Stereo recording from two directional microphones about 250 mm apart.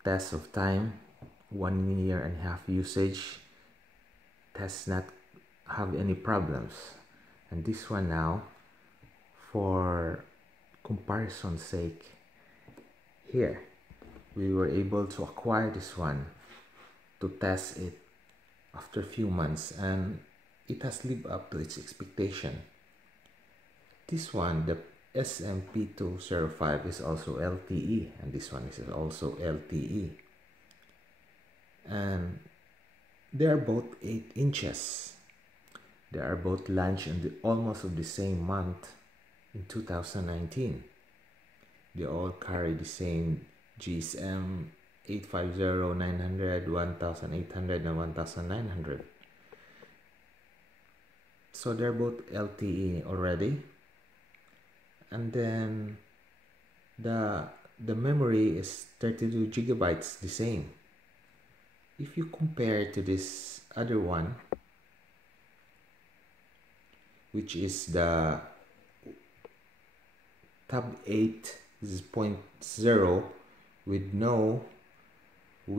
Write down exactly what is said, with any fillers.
test of time, one year and a half usage, does not have any problems. And this one now, for comparison's sake, here we were able to acquire this one to test it after a few months, and it has lived up to its expectation. This one, the S M P two oh five, is also L T E, and this one is also L T E, and they are both eight inches. They are both launched in the almost of the same month in two thousand nineteen. They all carry the same G S M eight fifty, nine hundred, eighteen hundred, and nineteen hundred. So they're both L T E already. And then the the memory is thirty-two gigabytes, the same. If you compare to this other one, which is the Tab eight, this is point zero with no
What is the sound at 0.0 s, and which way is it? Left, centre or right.
Speech, centre.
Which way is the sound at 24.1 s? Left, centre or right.
Right.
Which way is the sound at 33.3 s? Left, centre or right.
Centre.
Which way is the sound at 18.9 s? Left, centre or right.
Centre.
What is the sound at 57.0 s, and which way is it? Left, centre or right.
Speech, centre.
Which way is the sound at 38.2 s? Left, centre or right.
Centre.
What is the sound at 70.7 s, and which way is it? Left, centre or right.
Speech, right.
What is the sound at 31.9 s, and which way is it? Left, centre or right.
Speech, right.